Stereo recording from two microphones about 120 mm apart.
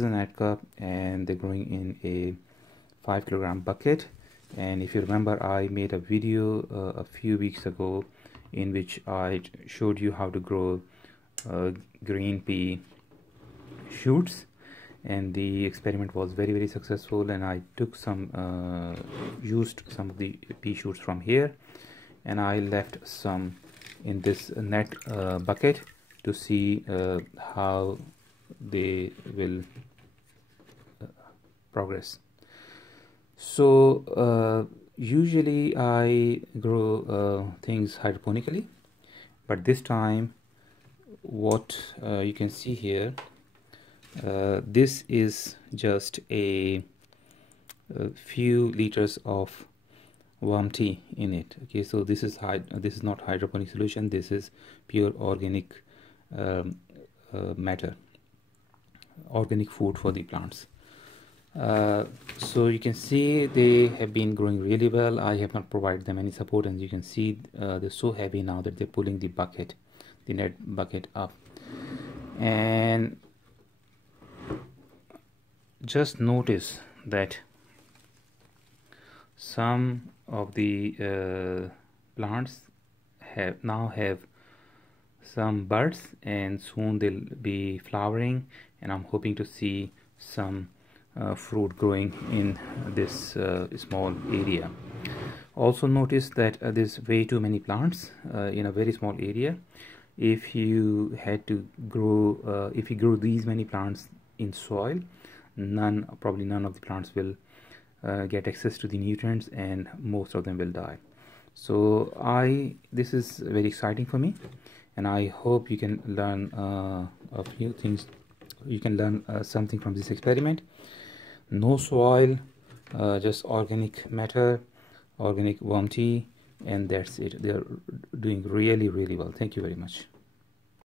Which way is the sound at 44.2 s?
65° left (ahead or behind).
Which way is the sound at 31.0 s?
35° left (ahead or behind).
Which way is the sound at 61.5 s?
70° left (ahead or behind).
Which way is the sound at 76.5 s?
10° left (ahead or behind).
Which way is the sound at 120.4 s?
50° left (ahead or behind).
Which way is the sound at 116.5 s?
35° left (ahead or behind).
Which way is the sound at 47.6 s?
85° left.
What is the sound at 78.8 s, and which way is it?
Speech, centre (ahead or behind).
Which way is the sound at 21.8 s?
25° left (ahead or behind).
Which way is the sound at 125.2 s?
50° left (ahead or behind).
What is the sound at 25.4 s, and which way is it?
Speech, 20° left (ahead or behind).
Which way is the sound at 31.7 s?
30° left (ahead or behind).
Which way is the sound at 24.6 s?
10° left (ahead or behind).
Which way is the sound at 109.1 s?
20° left (ahead or behind).